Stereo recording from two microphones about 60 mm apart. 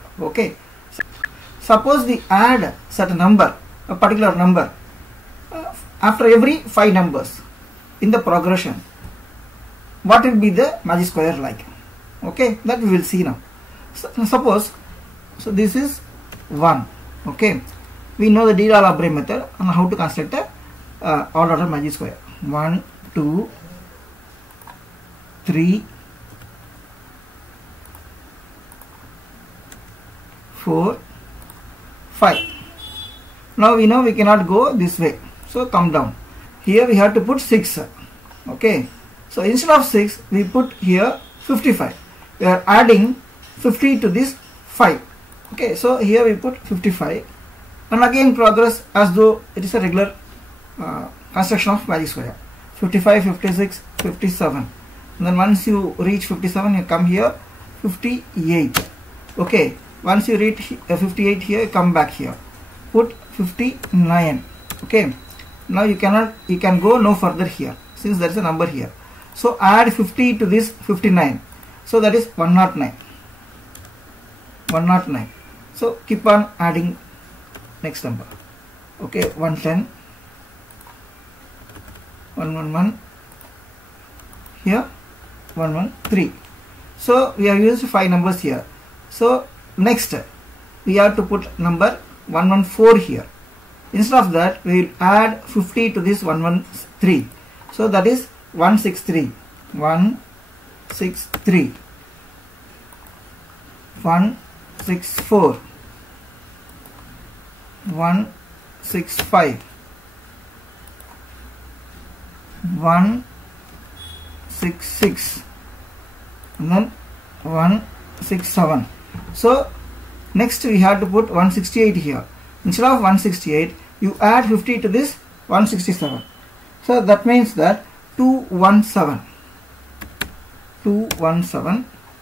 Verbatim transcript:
Okay. Suppose we add certain number, a particular number, uh, after every five numbers in the progression, what will be the magic square like? Okay, that we will see now. So, suppose, so this is one. Okay, we know the de L'Abray method and how to construct a uh, odd order magic square. one, two, three, four, five. Now we know we cannot go this way, so come down. Here we have to put six. Okay, so instead of six we put here fifty-five. We are adding fifty to this five. Okay, so here we put fifty-five and again progress as though it is a regular uh, construction of magic square. fifty-five, fifty-six, fifty-seven, and then once you reach fifty-seven you come here, fifty-eight. Okay, once you reach uh, fifty-eight here, you come back here, put fifty-nine. Okay, now you cannot, you can go no further here since there is a number here. So add fifty to this fifty-nine, so that is one oh nine. one oh nine. So keep on adding next number. Okay, one ten, one eleven, here one thirteen. So we have used five numbers here. So next we have to put number one fourteen here. Instead of that we will add fifty to this one thirteen. So that is one sixty-three. one sixty-three. one sixty-four. one sixty-five. one sixty-six. And then one sixty-seven. So next we have to put one sixty-eight here. Instead of one sixty-eight you add fifty to this one sixty-seven. So that means that two hundred seventeen. two hundred seventeen.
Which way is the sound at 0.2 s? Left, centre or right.
Centre.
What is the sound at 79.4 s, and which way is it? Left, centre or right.
Speech, centre.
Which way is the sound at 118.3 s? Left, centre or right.
Centre.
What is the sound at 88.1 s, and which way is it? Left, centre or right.
Speech, centre.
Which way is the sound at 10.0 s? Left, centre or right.
Centre.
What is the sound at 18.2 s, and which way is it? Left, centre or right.
Speech, centre.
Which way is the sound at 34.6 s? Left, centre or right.
Centre.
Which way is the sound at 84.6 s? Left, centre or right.
Centre.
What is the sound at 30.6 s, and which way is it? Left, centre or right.
Speech, left.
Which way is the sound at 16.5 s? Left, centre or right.
Centre.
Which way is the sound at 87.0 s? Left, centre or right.
Centre.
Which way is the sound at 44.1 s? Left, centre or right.
Centre.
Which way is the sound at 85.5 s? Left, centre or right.
Left.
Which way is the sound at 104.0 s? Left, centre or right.
Centre.